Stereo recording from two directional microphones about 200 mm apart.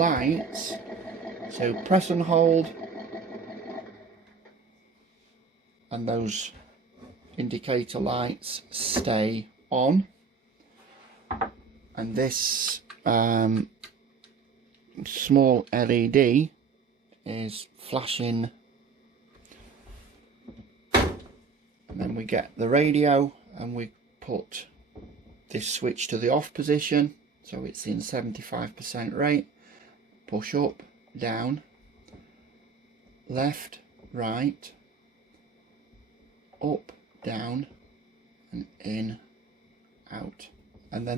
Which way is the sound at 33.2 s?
45° right (ahead or behind).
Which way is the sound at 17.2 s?
30° right (ahead or behind).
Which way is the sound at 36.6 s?
45° right (ahead or behind).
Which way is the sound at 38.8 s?
45° right (ahead or behind).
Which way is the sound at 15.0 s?
45° right (ahead or behind).